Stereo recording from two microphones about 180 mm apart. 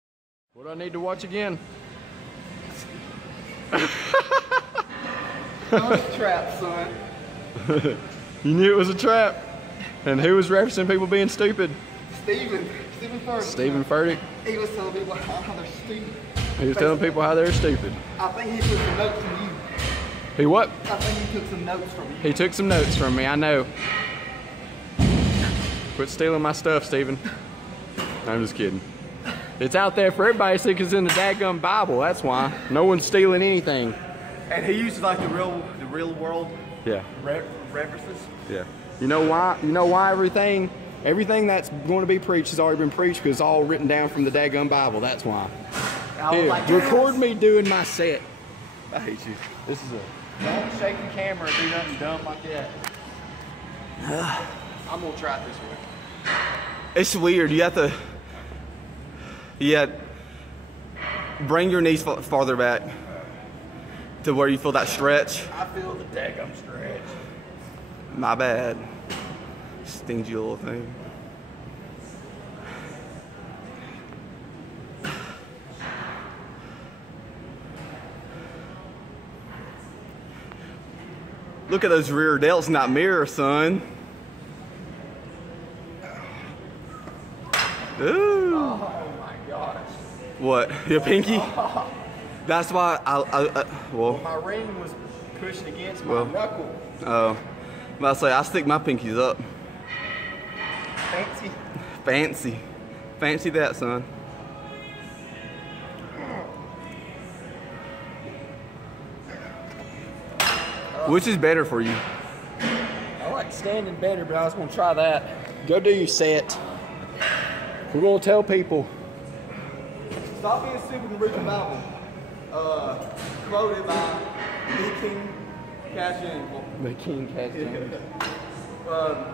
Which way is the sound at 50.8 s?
10° left (ahead or behind).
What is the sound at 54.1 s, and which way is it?
A man's voice, 10° left (ahead or behind).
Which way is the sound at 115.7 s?
45° right (ahead or behind).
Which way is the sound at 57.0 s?
5° right (ahead or behind).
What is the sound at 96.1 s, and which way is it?
Speech, centre (ahead or behind).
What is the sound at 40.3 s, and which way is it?
A man's voice, 40° left (ahead or behind).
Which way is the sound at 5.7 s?
Centre (ahead or behind).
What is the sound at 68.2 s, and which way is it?
Speech, 5° right (ahead or behind).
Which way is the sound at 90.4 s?
5° right (ahead or behind).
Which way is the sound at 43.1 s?
50° left (ahead or behind).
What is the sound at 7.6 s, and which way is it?
A man's voice, 5° right (ahead or behind).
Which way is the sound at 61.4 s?
Centre (ahead or behind).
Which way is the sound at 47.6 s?
60° left (ahead or behind).